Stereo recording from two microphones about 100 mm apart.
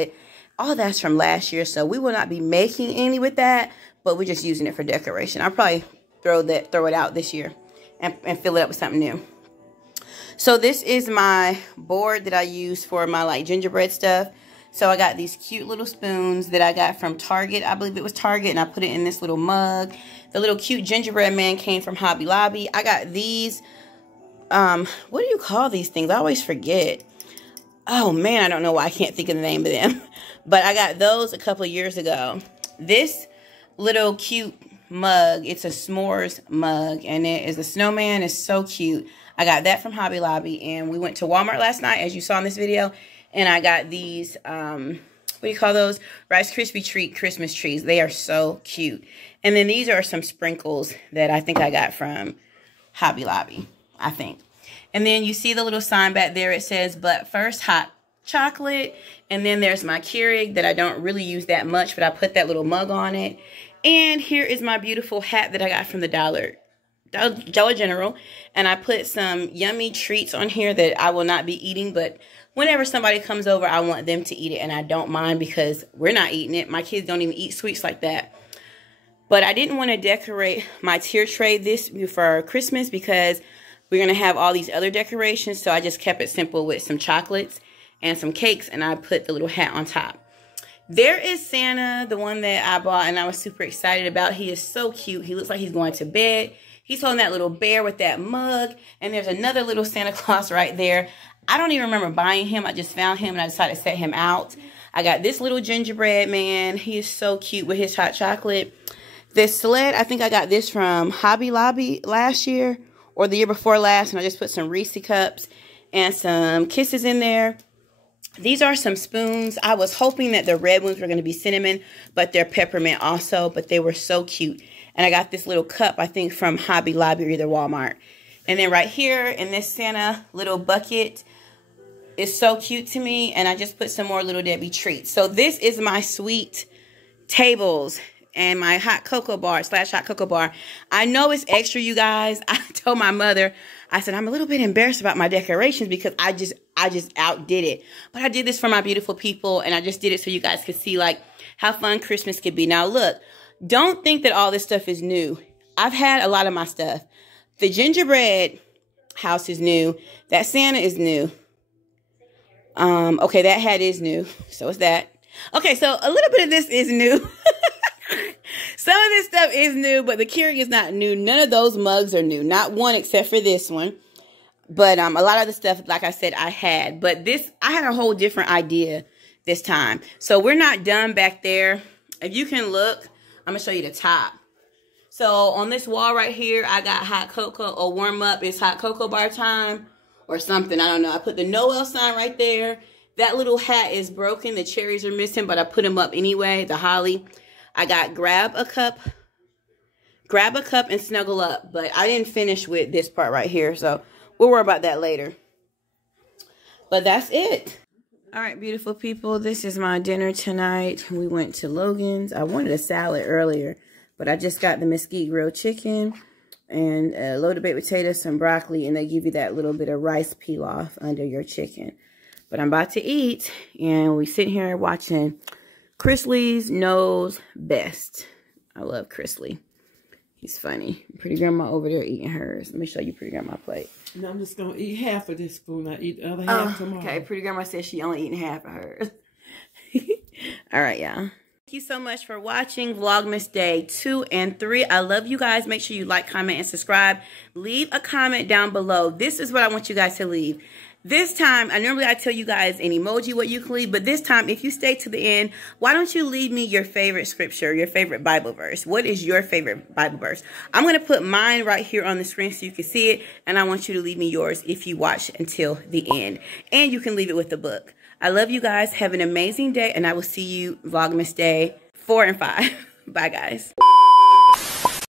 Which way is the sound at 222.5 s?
15° left (ahead or behind).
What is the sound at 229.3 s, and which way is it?
Speech, centre (ahead or behind).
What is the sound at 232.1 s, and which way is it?
Speech, 20° left (ahead or behind).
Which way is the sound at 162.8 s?
30° right (ahead or behind).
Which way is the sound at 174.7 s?
35° right (ahead or behind).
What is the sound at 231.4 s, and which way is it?
Speech, 90° left.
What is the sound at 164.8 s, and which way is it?
Speech, 15° right (ahead or behind).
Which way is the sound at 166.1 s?
25° right (ahead or behind).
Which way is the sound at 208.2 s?
15° left (ahead or behind).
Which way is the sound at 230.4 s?
25° left (ahead or behind).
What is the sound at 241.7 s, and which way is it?
Speech, 20° right (ahead or behind).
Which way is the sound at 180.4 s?
20° right (ahead or behind).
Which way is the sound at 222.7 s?
Centre (ahead or behind).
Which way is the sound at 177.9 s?
45° right (ahead or behind).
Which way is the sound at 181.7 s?
Centre (ahead or behind).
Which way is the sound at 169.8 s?
55° right (ahead or behind).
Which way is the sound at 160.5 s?
30° right (ahead or behind).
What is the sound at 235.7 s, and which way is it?
Speech, 90° left.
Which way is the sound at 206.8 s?
75° right (ahead or behind).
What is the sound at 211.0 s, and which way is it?
Speech, 35° left (ahead or behind).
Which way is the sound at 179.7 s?
30° right (ahead or behind).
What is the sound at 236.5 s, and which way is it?
Speech, 15° right (ahead or behind).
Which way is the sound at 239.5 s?
20° right (ahead or behind).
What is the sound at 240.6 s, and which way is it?
Speech, 15° left (ahead or behind).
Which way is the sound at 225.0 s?
30° right (ahead or behind).